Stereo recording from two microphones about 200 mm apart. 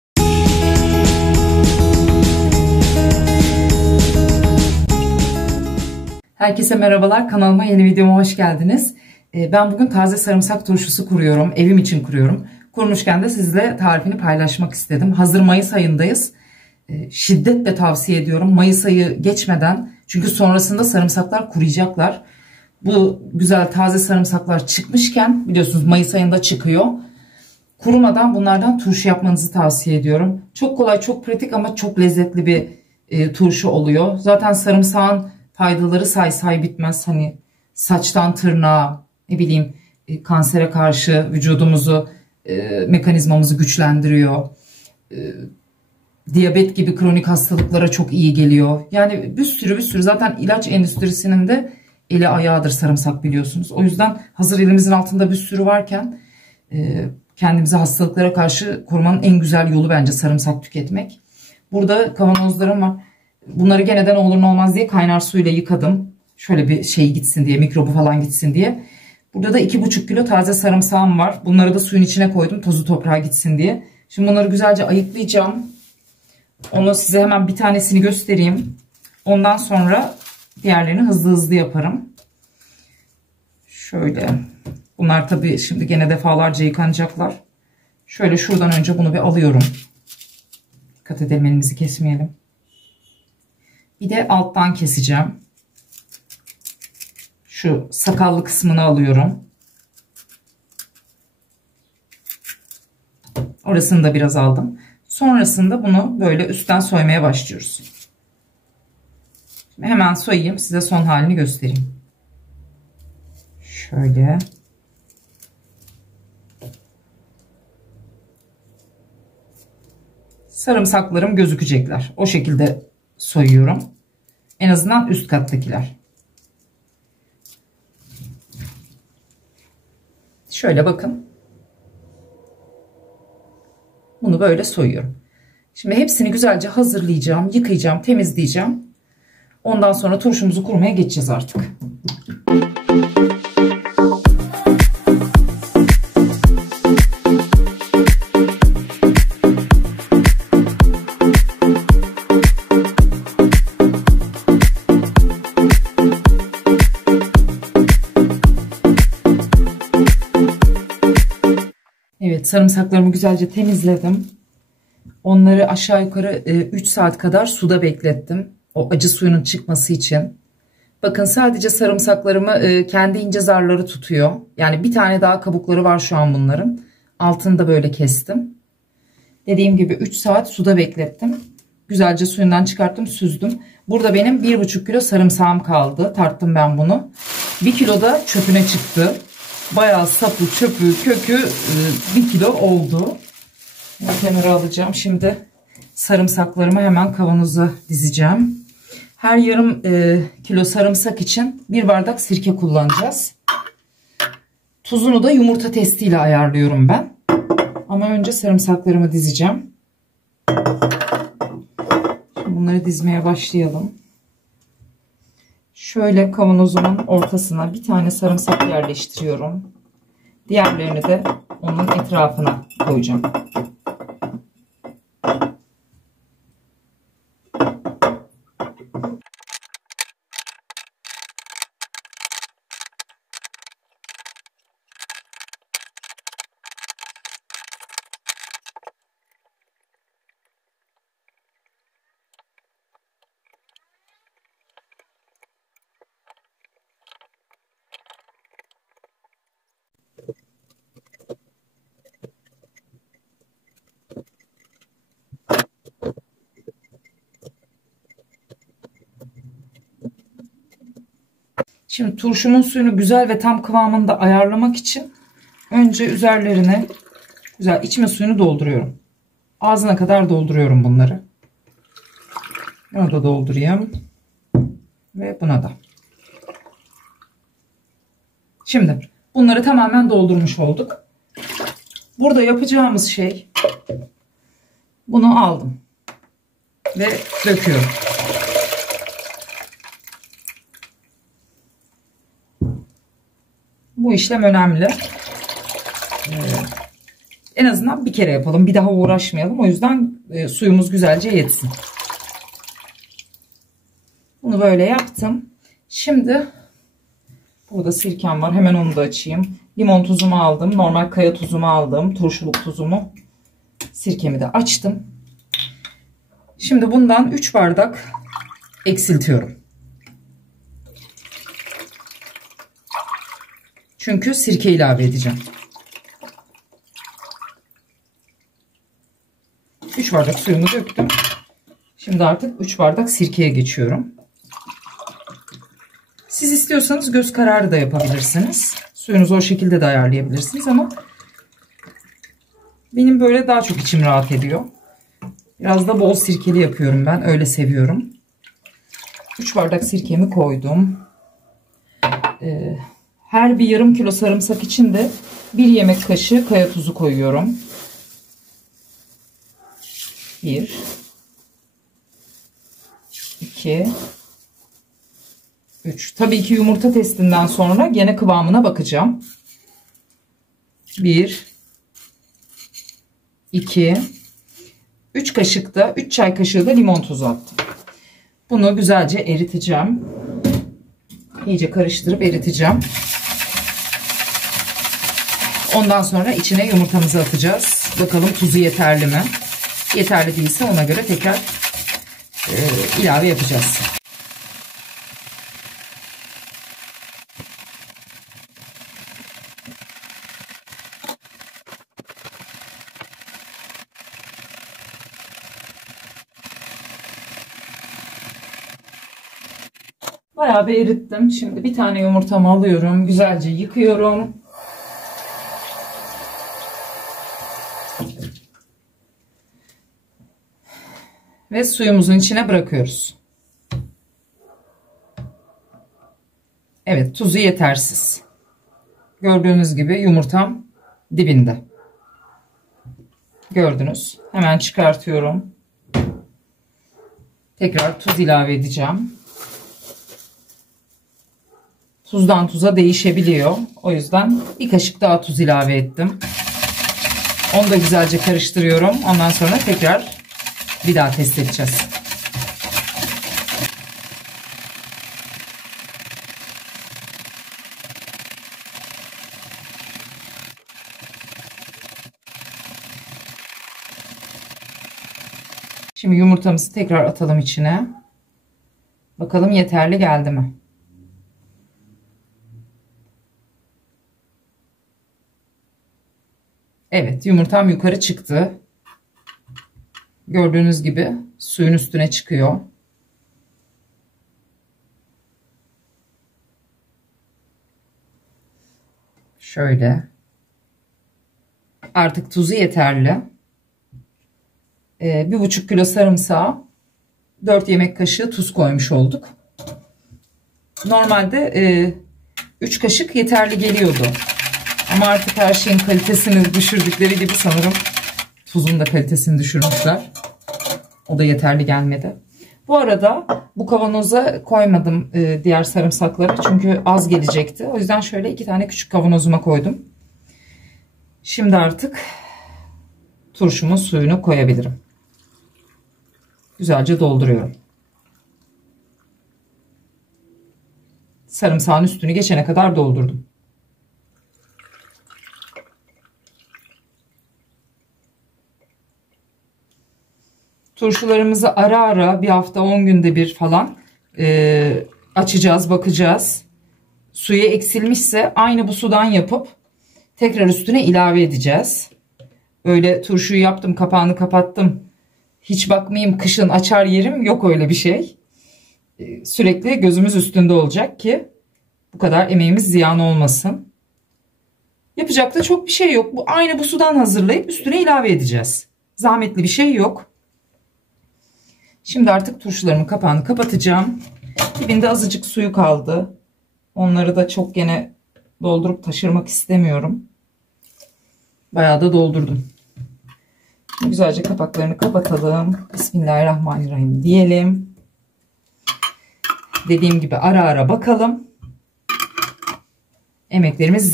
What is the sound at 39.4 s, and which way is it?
Speech, centre (ahead or behind).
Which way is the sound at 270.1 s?
5° left (ahead or behind).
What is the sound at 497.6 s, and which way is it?
Speech, 15° left (ahead or behind).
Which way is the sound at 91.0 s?
10° left (ahead or behind).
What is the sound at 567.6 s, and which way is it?
Speech, 5° left (ahead or behind).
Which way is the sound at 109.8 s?
10° left (ahead or behind).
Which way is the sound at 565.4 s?
Centre (ahead or behind).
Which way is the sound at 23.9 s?
10° left (ahead or behind).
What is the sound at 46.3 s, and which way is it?
Speech, 15° left (ahead or behind).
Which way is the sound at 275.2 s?
5° left (ahead or behind).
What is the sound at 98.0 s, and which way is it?
Speech, 10° left (ahead or behind).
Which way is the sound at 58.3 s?
15° left (ahead or behind).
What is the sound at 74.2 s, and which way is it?
Speech, 10° left (ahead or behind).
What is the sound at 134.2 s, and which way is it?
Speech, 15° left (ahead or behind).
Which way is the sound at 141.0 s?
Centre (ahead or behind).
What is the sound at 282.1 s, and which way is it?
Speech, 40° left (ahead or behind).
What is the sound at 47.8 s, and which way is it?
Speech, 15° left (ahead or behind).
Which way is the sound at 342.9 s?
10° left (ahead or behind).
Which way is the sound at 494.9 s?
5° left (ahead or behind).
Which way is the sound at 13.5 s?
10° left (ahead or behind).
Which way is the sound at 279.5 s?
15° left (ahead or behind).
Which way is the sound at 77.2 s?
20° left (ahead or behind).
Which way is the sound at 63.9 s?
10° left (ahead or behind).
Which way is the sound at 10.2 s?
10° left (ahead or behind).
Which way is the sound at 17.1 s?
15° left (ahead or behind).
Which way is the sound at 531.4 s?
Centre (ahead or behind).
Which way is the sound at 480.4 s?
5° left (ahead or behind).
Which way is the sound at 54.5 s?
10° left (ahead or behind).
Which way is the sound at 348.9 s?
Centre (ahead or behind).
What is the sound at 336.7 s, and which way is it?
Speech, 15° left (ahead or behind).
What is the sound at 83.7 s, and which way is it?
Speech, 15° left (ahead or behind).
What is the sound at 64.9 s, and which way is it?
Speech, centre (ahead or behind).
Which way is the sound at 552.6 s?
5° left (ahead or behind).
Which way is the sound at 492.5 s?
10° left (ahead or behind).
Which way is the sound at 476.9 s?
5° left (ahead or behind).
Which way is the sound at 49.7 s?
15° left (ahead or behind).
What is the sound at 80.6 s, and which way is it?
Speech, 10° left (ahead or behind).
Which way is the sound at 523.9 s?
Centre (ahead or behind).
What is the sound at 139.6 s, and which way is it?
Speech, 15° left (ahead or behind).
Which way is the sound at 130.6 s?
15° left (ahead or behind).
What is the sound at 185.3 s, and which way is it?
Speech, centre (ahead or behind).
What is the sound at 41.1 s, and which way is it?
Speech, 10° left (ahead or behind).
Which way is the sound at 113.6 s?
5° left (ahead or behind).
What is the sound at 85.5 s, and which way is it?
Speech, 15° left (ahead or behind).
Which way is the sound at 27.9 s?
15° left (ahead or behind).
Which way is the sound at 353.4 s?
Centre (ahead or behind).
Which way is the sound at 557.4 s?
Centre (ahead or behind).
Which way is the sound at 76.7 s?
35° left (ahead or behind).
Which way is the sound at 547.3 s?
5° left (ahead or behind).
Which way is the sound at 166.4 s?
10° left (ahead or behind).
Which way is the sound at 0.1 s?
Centre (ahead or behind).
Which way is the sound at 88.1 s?
5° left (ahead or behind).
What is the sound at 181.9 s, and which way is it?
Speech, centre (ahead or behind).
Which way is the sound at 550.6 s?
5° left (ahead or behind).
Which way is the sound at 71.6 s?
10° left (ahead or behind).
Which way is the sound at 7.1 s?
10° left (ahead or behind).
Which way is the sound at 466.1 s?
5° left (ahead or behind).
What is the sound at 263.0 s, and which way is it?
Speech, 5° left (ahead or behind).